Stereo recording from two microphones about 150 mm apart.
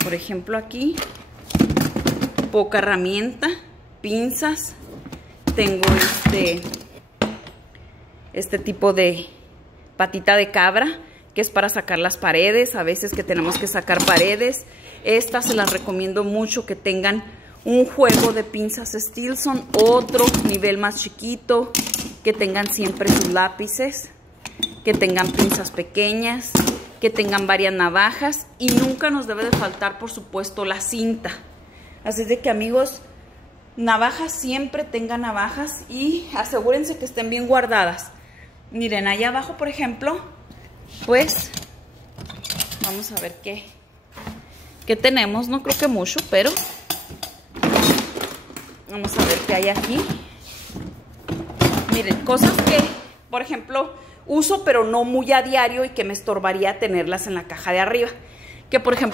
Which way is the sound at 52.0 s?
Centre (ahead or behind).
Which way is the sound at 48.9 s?
15° right (ahead or behind).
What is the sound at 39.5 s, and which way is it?
A woman's voice, 5° left (ahead or behind).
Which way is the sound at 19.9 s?
10° right (ahead or behind).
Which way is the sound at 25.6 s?
10° right (ahead or behind).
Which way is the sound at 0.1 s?
10° right (ahead or behind).